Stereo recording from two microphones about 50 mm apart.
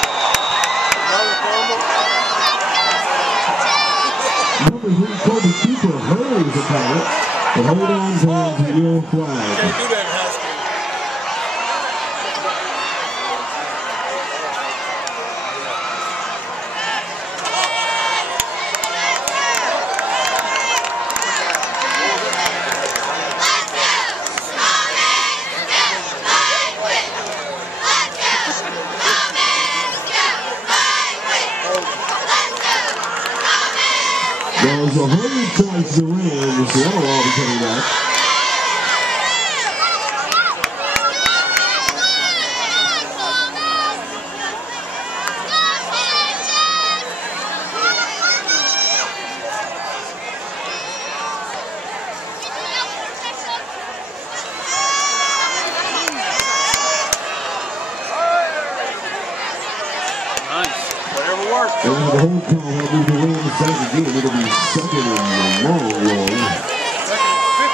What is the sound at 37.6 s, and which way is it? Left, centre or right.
Crowd, centre.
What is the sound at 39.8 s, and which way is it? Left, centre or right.
Run, right.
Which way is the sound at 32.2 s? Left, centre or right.
Centre.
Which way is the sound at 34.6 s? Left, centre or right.
Centre.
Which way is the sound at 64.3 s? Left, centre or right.
Centre.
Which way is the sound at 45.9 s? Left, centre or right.
Centre.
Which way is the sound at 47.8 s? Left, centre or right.
Right.